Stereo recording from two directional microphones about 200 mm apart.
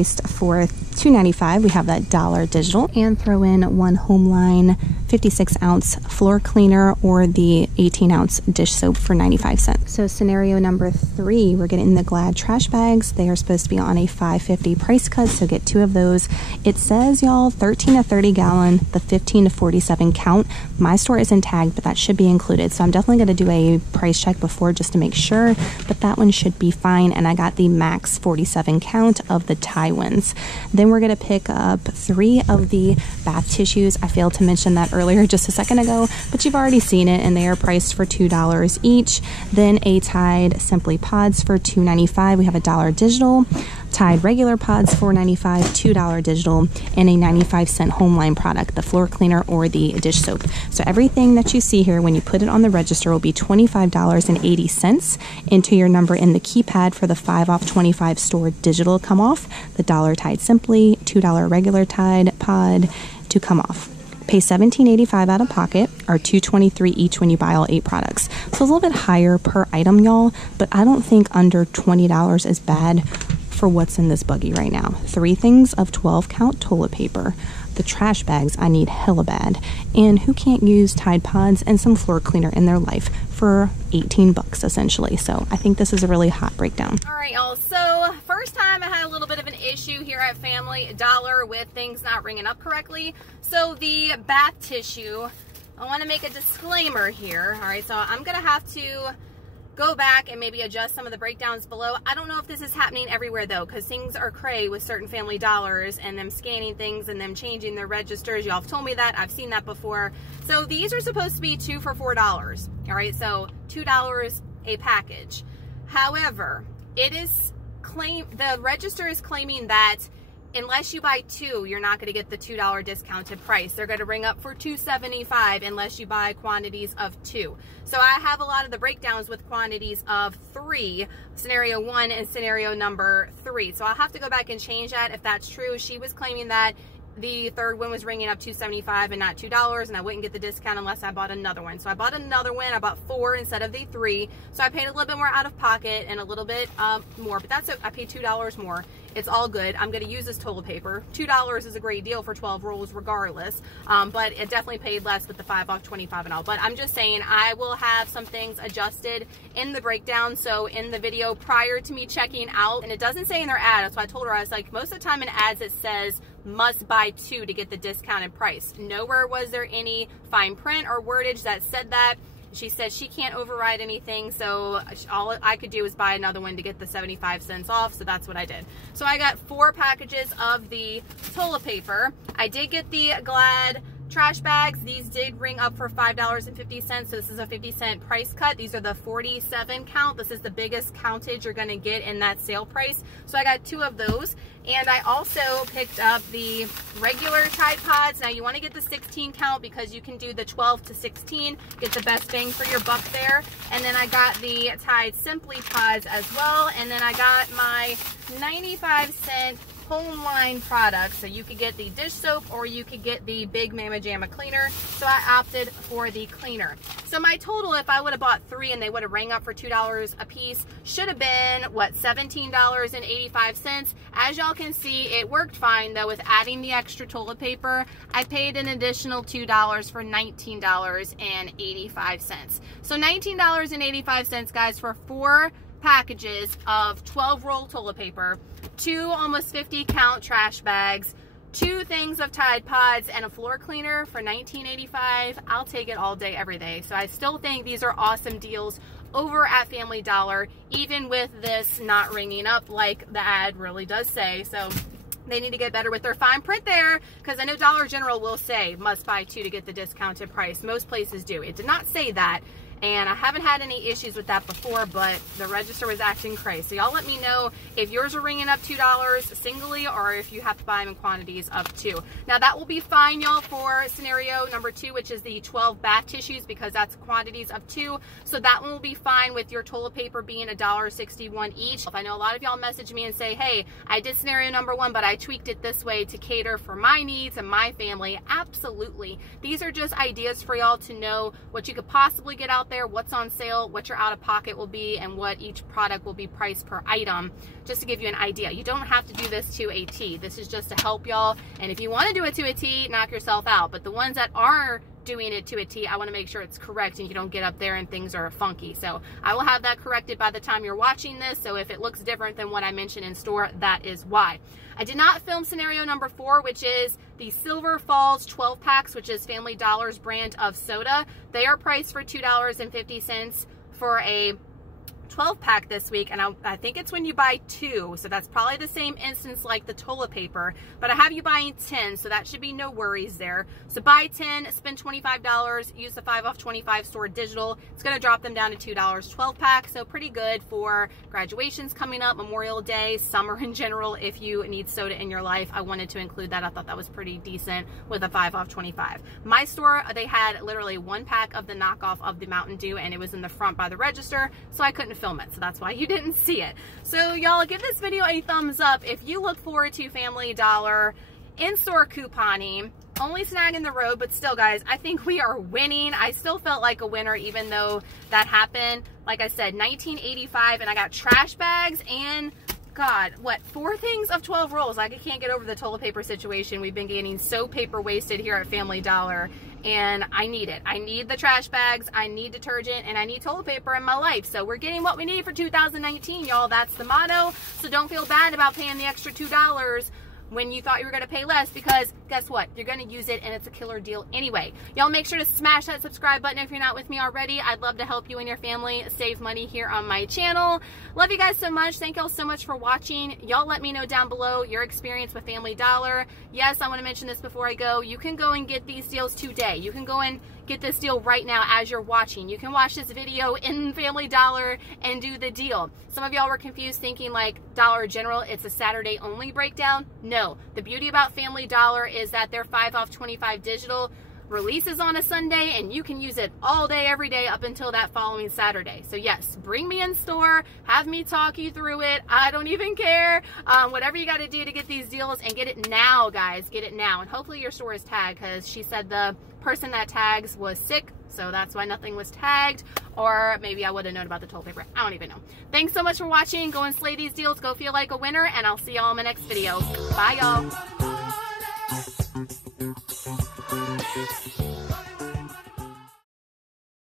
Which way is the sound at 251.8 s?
10° left (ahead or behind).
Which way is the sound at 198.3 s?
10° left (ahead or behind).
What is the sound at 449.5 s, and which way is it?
Speech, centre (ahead or behind).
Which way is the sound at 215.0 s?
15° left (ahead or behind).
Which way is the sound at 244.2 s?
10° left (ahead or behind).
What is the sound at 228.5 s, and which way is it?
A woman's voice, 5° right (ahead or behind).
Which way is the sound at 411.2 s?
10° left (ahead or behind).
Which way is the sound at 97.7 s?
10° left (ahead or behind).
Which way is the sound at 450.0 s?
15° left (ahead or behind).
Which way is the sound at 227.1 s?
5° right (ahead or behind).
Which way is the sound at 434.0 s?
10° left (ahead or behind).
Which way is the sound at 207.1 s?
10° left (ahead or behind).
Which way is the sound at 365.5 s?
10° left (ahead or behind).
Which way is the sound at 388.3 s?
10° left (ahead or behind).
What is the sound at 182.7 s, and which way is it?
Speech, 10° left (ahead or behind).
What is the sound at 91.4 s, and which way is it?
Speech, 10° left (ahead or behind).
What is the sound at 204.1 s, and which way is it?
Speech, 10° left (ahead or behind).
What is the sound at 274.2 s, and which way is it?
A woman's voice, 10° left (ahead or behind).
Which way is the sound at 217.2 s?
10° left (ahead or behind).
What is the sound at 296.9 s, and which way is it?
Speech, 10° left (ahead or behind).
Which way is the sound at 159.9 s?
10° left (ahead or behind).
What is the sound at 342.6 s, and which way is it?
A woman's voice, 10° left (ahead or behind).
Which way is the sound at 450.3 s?
Centre (ahead or behind).